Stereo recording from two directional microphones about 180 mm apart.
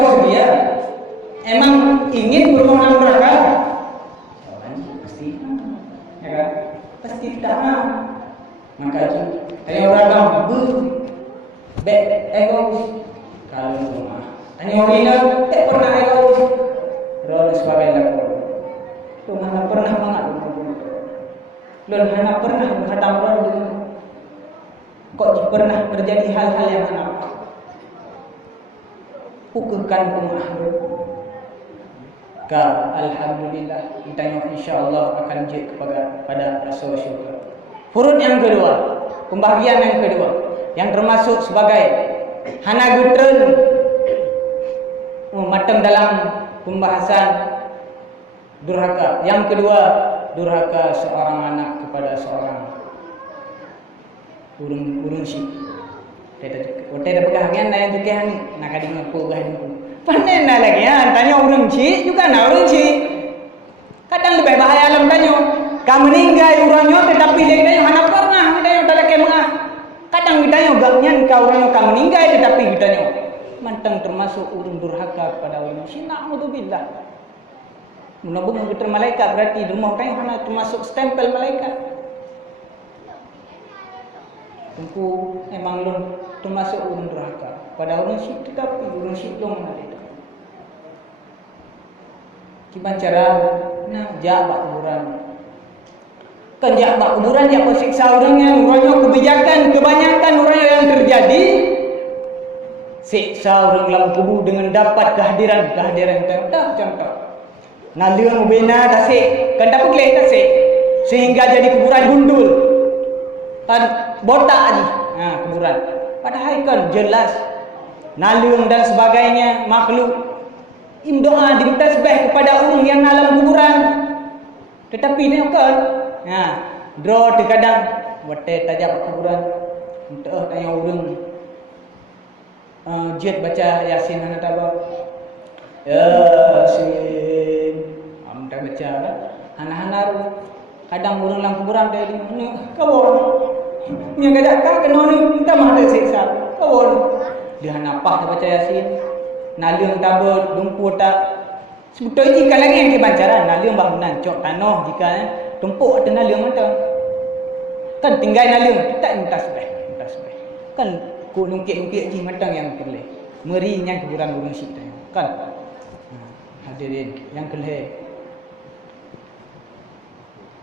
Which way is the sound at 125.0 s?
45° right (ahead or behind).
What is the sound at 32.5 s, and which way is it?
A man's voice, 45° right (ahead or behind).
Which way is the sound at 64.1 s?
45° right (ahead or behind).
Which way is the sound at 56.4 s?
40° right (ahead or behind).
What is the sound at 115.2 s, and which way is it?
Music, 45° right (ahead or behind).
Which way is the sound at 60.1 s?
45° right (ahead or behind).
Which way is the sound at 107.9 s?
45° right (ahead or behind).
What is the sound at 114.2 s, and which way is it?
Speech, 45° right (ahead or behind).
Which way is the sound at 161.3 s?
45° right (ahead or behind).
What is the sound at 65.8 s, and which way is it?
A man's voice, 45° right (ahead or behind).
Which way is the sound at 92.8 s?
40° right (ahead or behind).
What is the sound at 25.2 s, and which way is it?
A man's voice, 40° right (ahead or behind).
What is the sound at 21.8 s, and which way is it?
A man's voice, 45° right (ahead or behind).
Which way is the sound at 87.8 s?
40° right (ahead or behind).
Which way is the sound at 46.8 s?
40° right (ahead or behind).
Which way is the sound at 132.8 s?
40° right (ahead or behind).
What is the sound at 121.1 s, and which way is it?
Speech, 45° right (ahead or behind).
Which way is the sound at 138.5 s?
45° right (ahead or behind).